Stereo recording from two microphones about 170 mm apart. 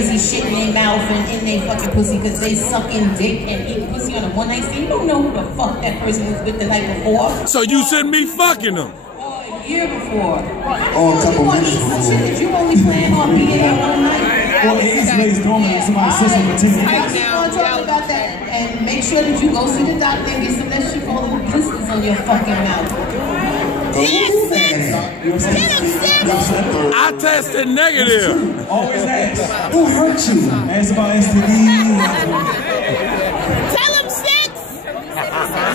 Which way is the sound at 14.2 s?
60° left (ahead or behind).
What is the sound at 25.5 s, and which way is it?
Speech, 45° left (ahead or behind).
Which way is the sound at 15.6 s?
30° left (ahead or behind).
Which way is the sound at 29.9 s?
30° left (ahead or behind).